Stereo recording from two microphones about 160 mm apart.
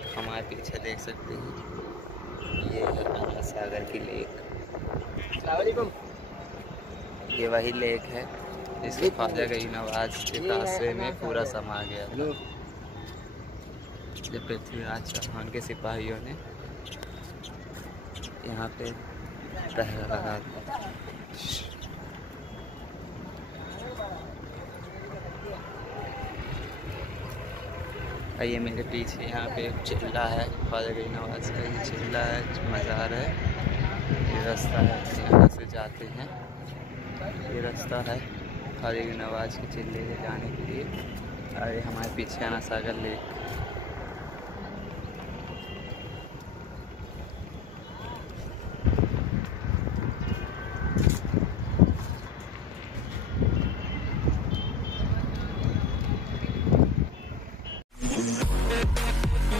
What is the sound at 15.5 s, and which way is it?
Speech, 5° left (ahead or behind).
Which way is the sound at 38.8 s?
Centre (ahead or behind).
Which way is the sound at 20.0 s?
10° left (ahead or behind).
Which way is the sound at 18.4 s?
10° left (ahead or behind).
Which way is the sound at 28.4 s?
5° right (ahead or behind).